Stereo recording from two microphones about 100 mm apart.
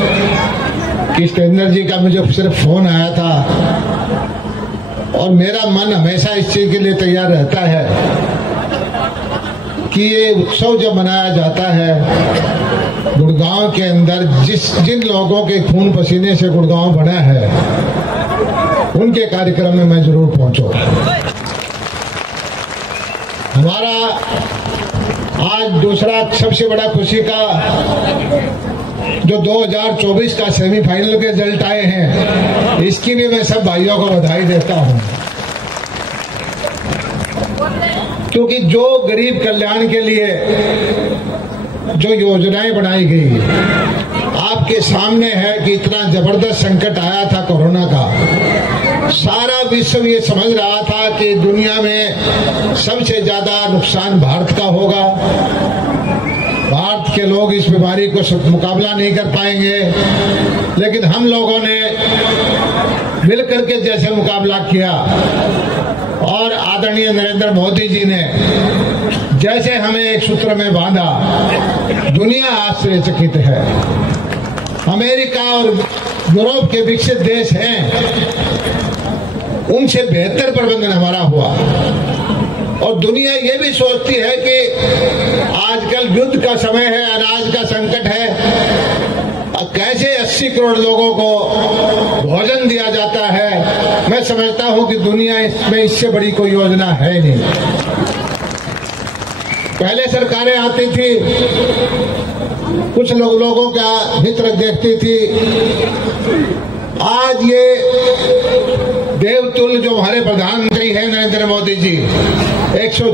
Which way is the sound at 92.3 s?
20° right (ahead or behind).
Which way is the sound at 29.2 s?
20° right (ahead or behind).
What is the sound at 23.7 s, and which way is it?
A man's voice, 20° right (ahead or behind).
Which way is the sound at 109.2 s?
20° right (ahead or behind).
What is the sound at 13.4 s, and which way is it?
A man's voice, 20° right (ahead or behind).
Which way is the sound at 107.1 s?
20° right (ahead or behind).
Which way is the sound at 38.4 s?
20° right (ahead or behind).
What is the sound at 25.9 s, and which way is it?
A man's voice, 20° right (ahead or behind).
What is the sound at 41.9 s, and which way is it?
A man's voice, 20° right (ahead or behind).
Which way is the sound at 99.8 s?
20° right (ahead or behind).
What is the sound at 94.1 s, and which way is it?
A man's voice, 20° right (ahead or behind).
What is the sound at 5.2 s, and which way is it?
A man's voice, 20° right (ahead or behind).